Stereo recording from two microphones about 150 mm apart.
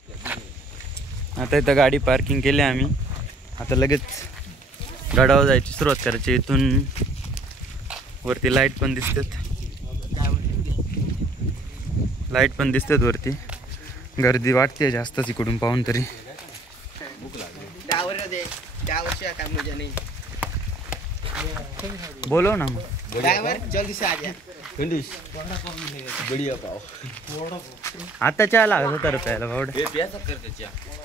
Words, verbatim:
आता इथं गाडी पार्किंग केली आम्ही. आता लगेच गडावर जायची सुरुवात करायची. इथून वरती लाईट पण दिसतात, लाईट पण दिसतात वरती. गर्दी वाटते जास्तच इकडून पाहून तरी. बोलो ना मग ड्राइवर जल्दी से आ जा. बढ़िया पाव आता चहा लागत होता रुपयाला भावडा.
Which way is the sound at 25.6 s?
5° left (ahead or behind).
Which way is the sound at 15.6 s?
20° left (ahead or behind).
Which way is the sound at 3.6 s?
25° left (ahead or behind).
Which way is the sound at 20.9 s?
5° right (ahead or behind).